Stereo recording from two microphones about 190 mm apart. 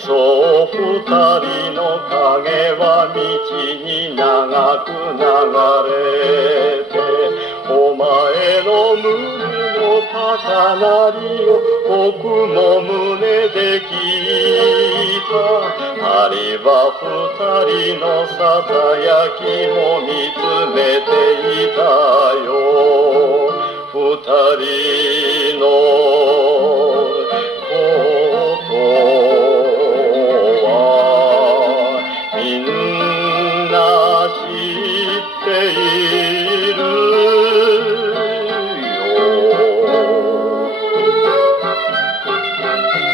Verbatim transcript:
そう二人の影は道に長く流れて、お前の胸の高鳴りを僕も胸で聞いた。あれは二人のささやきも見つめていたよ。二人のことはみんな知っているよ。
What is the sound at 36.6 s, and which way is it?
Music, 15° right (ahead or behind).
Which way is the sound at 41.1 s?
20° right (ahead or behind).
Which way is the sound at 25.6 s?
15° right (ahead or behind).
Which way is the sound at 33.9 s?
15° right (ahead or behind).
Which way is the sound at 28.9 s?
5° left (ahead or behind).